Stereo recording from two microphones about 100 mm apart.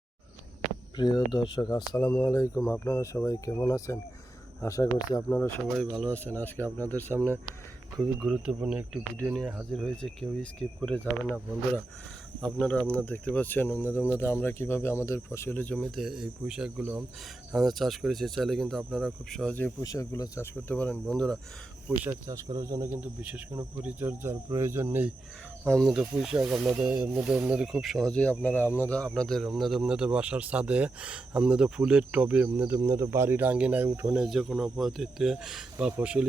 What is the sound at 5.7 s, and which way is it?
Speech, 5° left (ahead or behind).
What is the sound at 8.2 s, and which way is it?
Speech, 5° right (ahead or behind).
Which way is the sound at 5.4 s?
15° left (ahead or behind).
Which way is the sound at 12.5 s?
10° left (ahead or behind).